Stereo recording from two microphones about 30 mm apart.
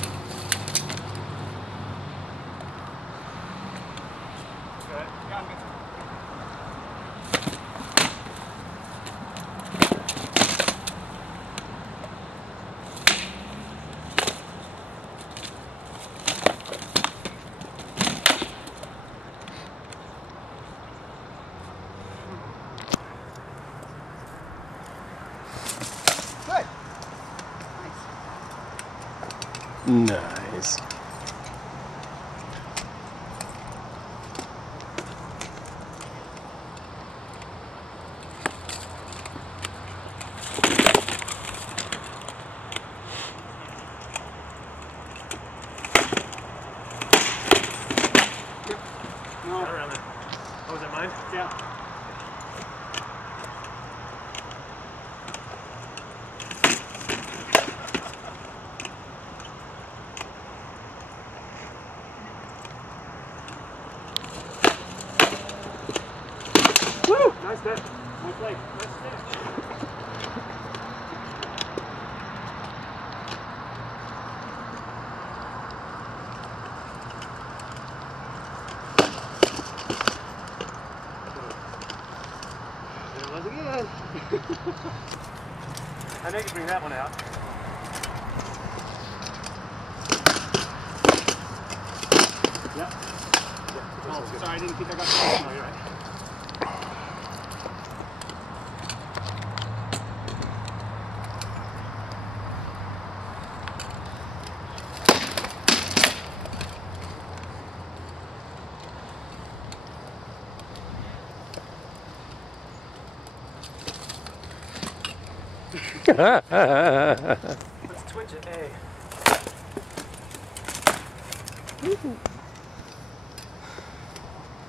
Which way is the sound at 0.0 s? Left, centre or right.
Right.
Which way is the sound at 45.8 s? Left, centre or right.
Left.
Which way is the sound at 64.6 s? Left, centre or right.
Left.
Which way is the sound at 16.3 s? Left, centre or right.
Right.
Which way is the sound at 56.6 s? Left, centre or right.
Left.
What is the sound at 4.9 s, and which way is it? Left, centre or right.
Vehicle, centre.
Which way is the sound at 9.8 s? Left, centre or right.
Right.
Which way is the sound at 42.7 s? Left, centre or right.
Left.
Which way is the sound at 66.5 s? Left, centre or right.
Left.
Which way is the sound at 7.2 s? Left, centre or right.
Right.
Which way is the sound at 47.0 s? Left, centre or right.
Left.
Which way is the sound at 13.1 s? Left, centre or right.
Right.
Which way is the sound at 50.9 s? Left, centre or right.
Left.